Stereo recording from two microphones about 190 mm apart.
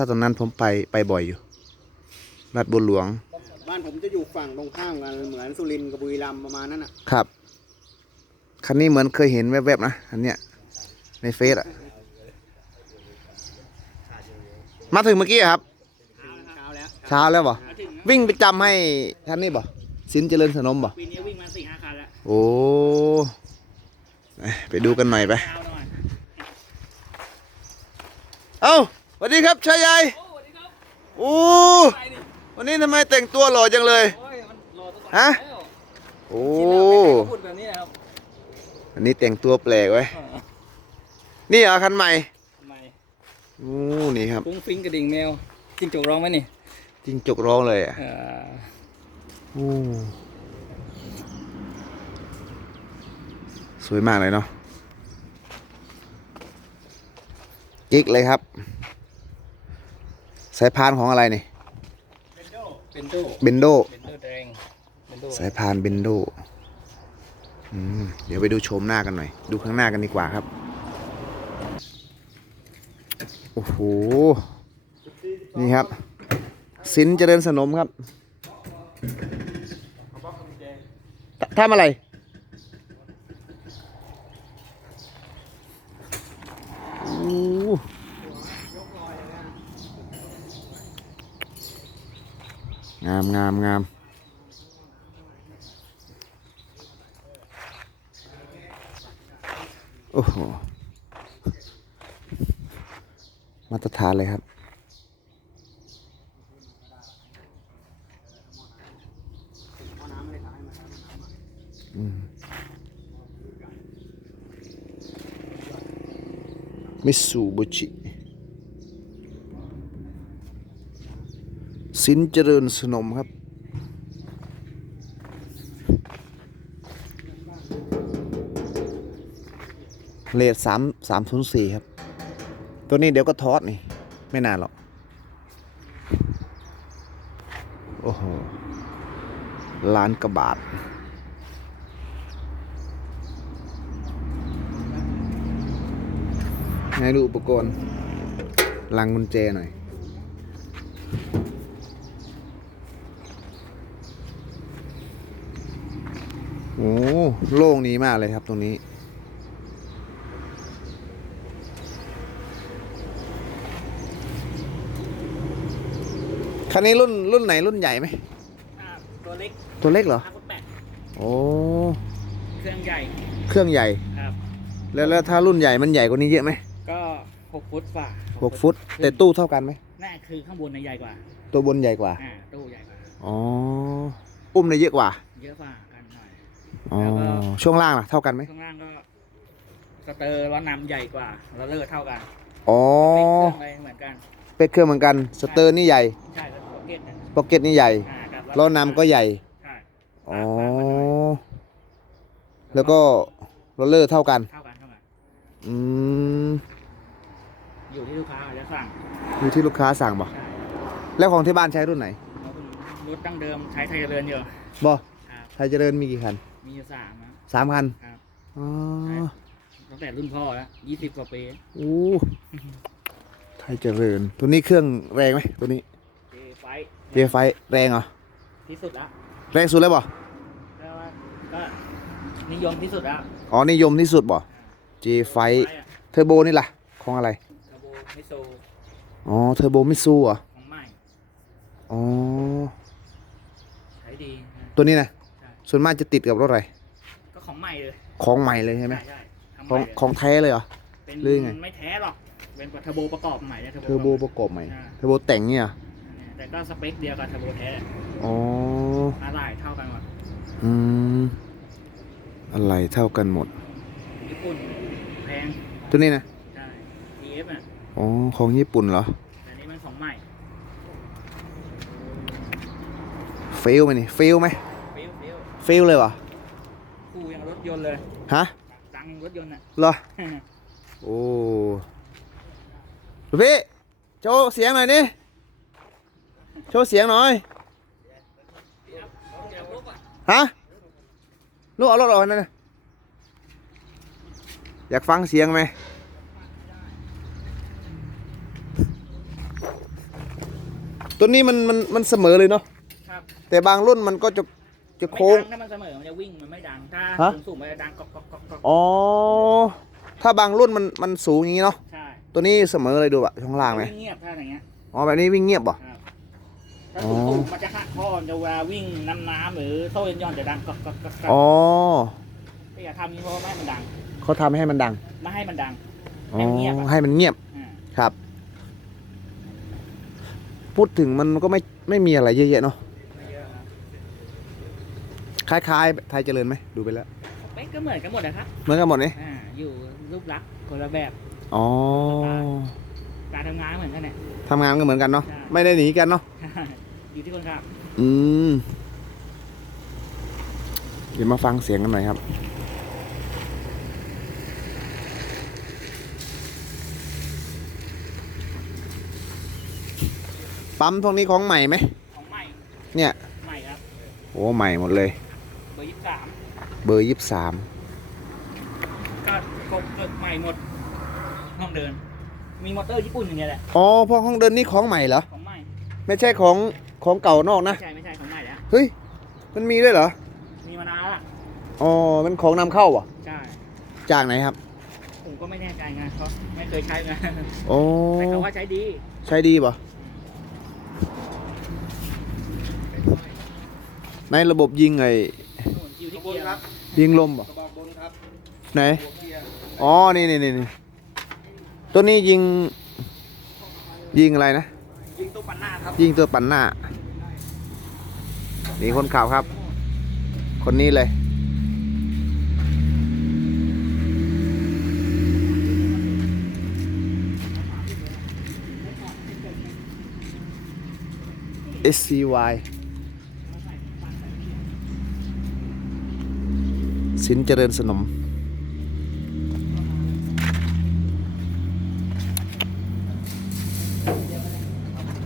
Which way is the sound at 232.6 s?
45° left (ahead or behind).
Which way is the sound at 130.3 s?
30° left (ahead or behind).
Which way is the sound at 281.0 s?
15° left (ahead or behind).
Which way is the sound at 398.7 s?
40° left (ahead or behind).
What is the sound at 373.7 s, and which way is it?
Speech, 35° left (ahead or behind).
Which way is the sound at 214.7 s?
45° left (ahead or behind).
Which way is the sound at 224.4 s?
50° left (ahead or behind).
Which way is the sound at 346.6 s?
60° left (ahead or behind).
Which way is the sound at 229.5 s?
40° left (ahead or behind).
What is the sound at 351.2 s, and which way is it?
Speech, 20° left (ahead or behind).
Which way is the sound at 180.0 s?
65° left (ahead or behind).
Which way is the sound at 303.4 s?
15° left (ahead or behind).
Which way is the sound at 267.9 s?
55° left (ahead or behind).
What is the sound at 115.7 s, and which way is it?
Vehicle, 50° left (ahead or behind).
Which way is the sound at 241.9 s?
20° left (ahead or behind).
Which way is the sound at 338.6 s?
30° left (ahead or behind).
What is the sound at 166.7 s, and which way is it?
A man's voice, 40° left (ahead or behind).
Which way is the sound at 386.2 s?
60° right (ahead or behind).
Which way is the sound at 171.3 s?
35° left (ahead or behind).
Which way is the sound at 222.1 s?
55° left (ahead or behind).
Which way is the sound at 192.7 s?
20° left (ahead or behind).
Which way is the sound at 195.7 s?
20° left (ahead or behind).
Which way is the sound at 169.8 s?
65° left (ahead or behind).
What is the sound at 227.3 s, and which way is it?
Speech, 35° left (ahead or behind).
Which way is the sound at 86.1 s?
60° right (ahead or behind).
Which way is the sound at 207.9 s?
65° left (ahead or behind).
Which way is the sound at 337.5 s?
55° left (ahead or behind).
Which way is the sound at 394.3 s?
40° left (ahead or behind).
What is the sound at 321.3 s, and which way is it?
Speech, 15° left (ahead or behind).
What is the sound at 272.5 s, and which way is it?
Vehicle, 60° left (ahead or behind).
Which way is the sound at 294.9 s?
10° left (ahead or behind).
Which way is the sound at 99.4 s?
Centre (ahead or behind).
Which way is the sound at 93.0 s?
20° left (ahead or behind).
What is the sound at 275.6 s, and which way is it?
Speech, 35° left (ahead or behind).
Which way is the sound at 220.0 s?
65° left (ahead or behind).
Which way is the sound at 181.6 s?
45° left (ahead or behind).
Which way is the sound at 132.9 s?
40° left (ahead or behind).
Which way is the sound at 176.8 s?
60° left (ahead or behind).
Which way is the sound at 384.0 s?
25° left (ahead or behind).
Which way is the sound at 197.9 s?
60° left (ahead or behind).